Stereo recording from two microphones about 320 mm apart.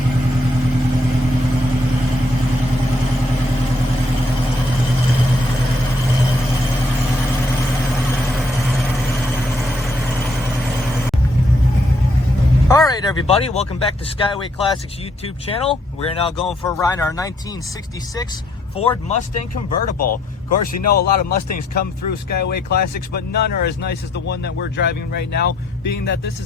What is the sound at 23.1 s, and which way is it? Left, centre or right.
Speech, left.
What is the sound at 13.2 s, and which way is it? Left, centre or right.
Speech, centre.